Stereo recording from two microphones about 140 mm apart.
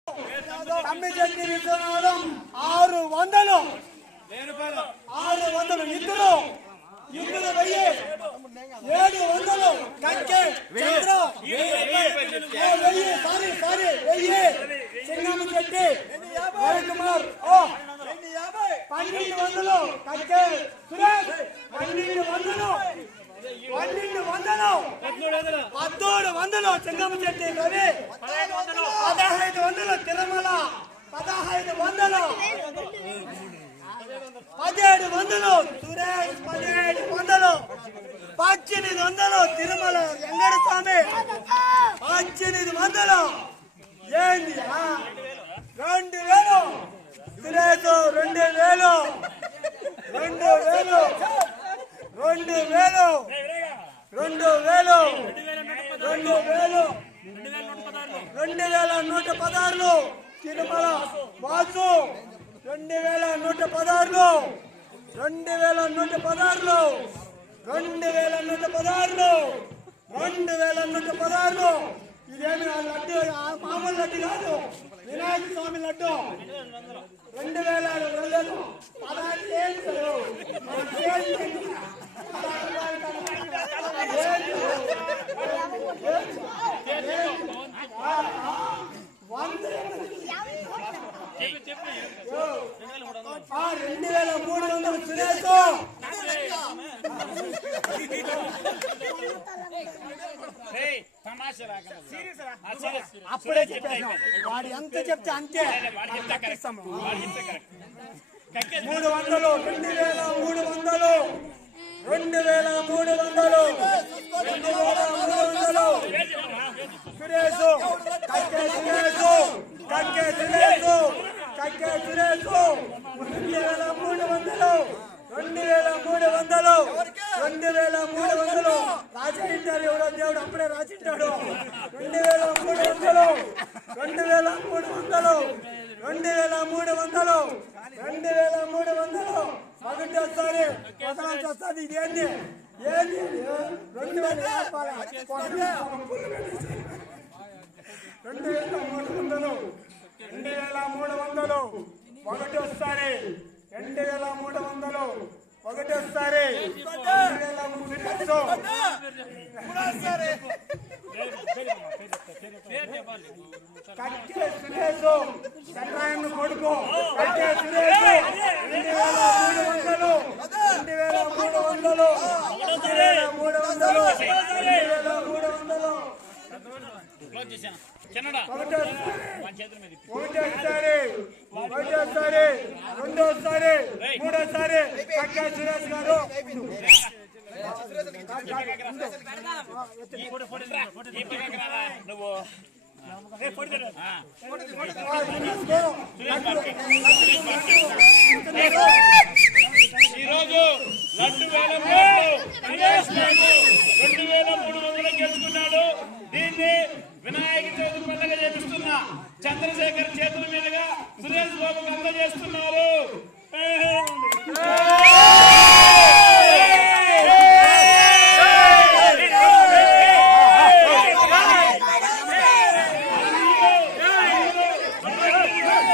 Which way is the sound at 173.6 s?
20° left (ahead or behind).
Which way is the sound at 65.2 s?
15° right (ahead or behind).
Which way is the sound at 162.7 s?
30° left (ahead or behind).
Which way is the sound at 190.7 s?
55° left (ahead or behind).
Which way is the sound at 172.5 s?
45° left (ahead or behind).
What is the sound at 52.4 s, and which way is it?
A man's voice, centre (ahead or behind).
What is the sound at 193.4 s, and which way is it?
Speech, 40° left (ahead or behind).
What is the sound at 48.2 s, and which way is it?
A man's voice, 10° right (ahead or behind).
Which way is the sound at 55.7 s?
55° left (ahead or behind).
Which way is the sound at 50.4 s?
10° left (ahead or behind).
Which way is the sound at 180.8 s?
10° right (ahead or behind).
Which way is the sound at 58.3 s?
Centre (ahead or behind).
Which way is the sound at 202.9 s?
80° left.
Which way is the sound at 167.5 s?
50° left (ahead or behind).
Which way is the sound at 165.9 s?
5° right (ahead or behind).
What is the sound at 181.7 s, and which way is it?
A man's voice, 10° right (ahead or behind).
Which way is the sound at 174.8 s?
15° right (ahead or behind).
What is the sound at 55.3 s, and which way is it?
A man's voice, 35° left (ahead or behind).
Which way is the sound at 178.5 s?
10° right (ahead or behind).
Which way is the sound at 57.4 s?
30° left (ahead or behind).